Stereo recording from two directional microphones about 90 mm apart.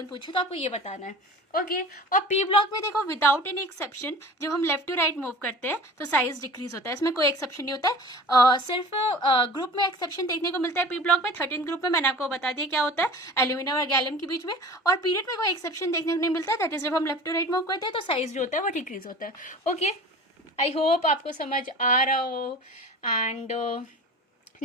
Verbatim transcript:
पूछो तो आपको ये बताना है। Okay okay. और पी ब्लॉक में देखो विदाउट एनी एक्सेप्शन जब हम लेफ्ट टू राइट मूव करते हैं तो साइज डिक्रीज होता है, इसमें कोई एक्सेप्शन नहीं होता है। uh, सिर्फ ग्रुप uh, में एक्सेप्शन देखने को मिलता है पी ब्लॉक में। थर्टीन ग्रुप में मैंने आपको बता दिया क्या होता है, एल्यूमिनियम और गैलियम के बीच में। और पीरियड में कोई एक्सेप्शन देखने को नहीं मिलता है, दैट इज जब हम लेफ्ट टू राइट मूव करते हैं तो साइज जो होता है वो डिक्रीज होता है। ओके, आई होप आपको समझ आ रहा हो। एंड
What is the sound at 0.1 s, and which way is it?
Speech, 65° left (ahead or behind).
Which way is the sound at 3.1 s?
25° left (ahead or behind).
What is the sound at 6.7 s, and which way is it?
A woman's voice, 30° left (ahead or behind).